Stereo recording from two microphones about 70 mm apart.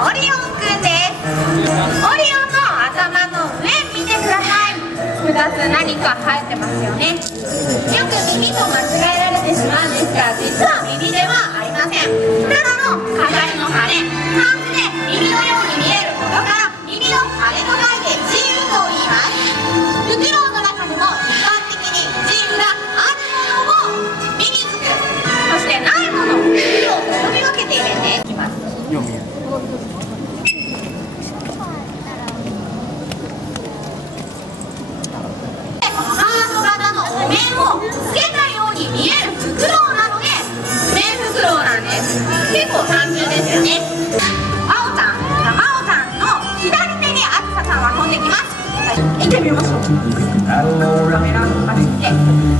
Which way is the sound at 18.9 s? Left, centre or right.
Right.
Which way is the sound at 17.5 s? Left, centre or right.
Right.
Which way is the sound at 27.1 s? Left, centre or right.
Left.